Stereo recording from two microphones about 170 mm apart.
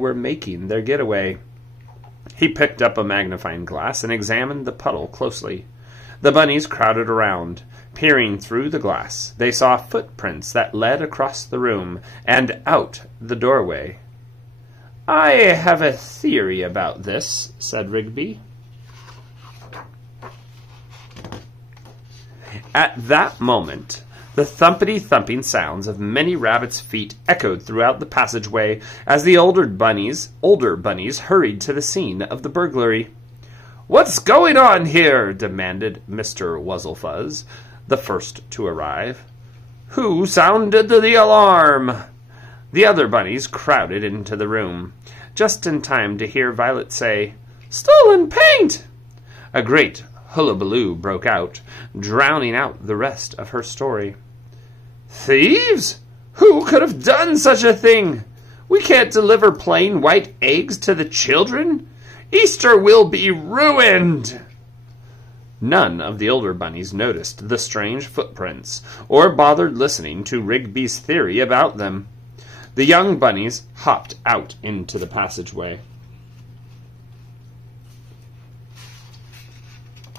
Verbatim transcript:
were making their getaway. He picked up a magnifying glass and examined the puddle closely. The bunnies crowded around. Peering through the glass, they saw footprints that led across the room and out the doorway. "I have a theory about this," said Rigby. At that moment, the thumpity-thumping sounds of many rabbits' feet echoed throughout the passageway as the older bunnies, older bunnies hurried to the scene of the burglary. "What's going on here?" demanded Mister Wuzzlefuzz, the first to arrive. "Who sounded the alarm?" The other bunnies crowded into the room, just in time to hear Violet say, "Stolen paint!" A great hullabaloo broke out, drowning out the rest of her story. "Thieves? Who could have done such a thing? We can't deliver plain white eggs to the children. Easter will be ruined!" None of the older bunnies noticed the strange footprints, or bothered listening to Rigby's theory about them. The young bunnies hopped out into the passageway.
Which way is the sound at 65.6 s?
20° right (ahead or behind).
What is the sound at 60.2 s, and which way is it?
Speech, 15° right (ahead or behind).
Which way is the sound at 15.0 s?
15° right (ahead or behind).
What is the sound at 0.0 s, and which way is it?
Speech, 15° right (ahead or behind).